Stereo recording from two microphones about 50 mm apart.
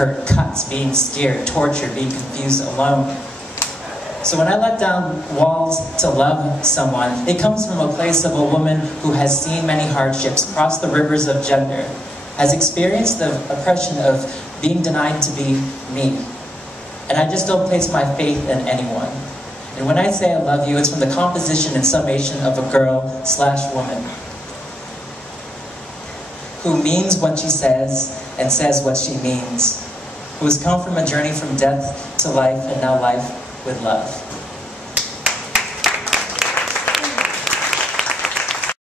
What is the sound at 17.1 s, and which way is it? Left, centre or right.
A man's voice, centre.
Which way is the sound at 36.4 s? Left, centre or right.
Centre.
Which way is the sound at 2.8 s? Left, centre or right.
Left.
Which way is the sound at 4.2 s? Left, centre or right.
Centre.